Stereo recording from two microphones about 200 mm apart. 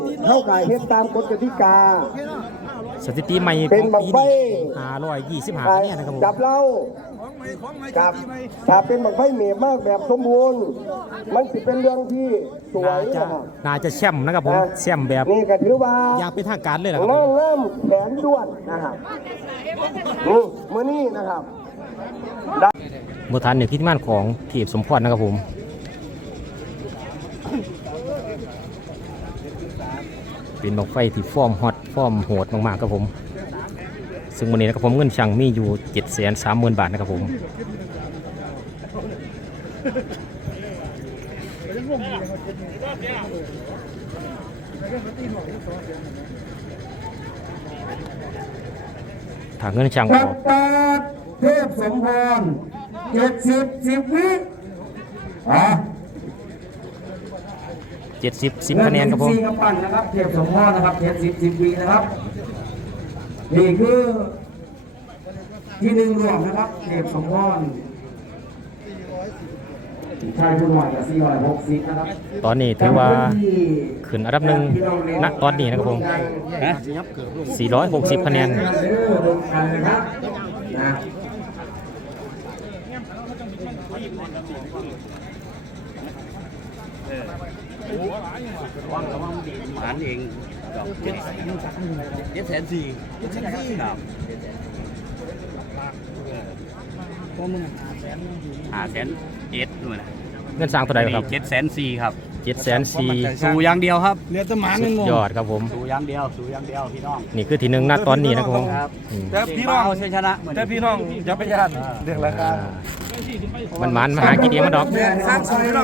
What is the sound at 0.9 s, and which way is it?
Speech, 45° left (ahead or behind).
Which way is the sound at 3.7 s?
40° left (ahead or behind).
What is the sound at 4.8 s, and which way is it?
Speech, 10° left (ahead or behind).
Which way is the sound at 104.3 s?
35° left (ahead or behind).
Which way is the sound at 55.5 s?
50° right (ahead or behind).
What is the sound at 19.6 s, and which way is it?
Speech, 50° right (ahead or behind).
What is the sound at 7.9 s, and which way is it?
A man's voice, 35° left (ahead or behind).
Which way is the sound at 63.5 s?
50° right (ahead or behind).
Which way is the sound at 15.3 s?
40° left (ahead or behind).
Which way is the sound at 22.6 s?
5° right (ahead or behind).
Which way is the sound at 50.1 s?
50° right (ahead or behind).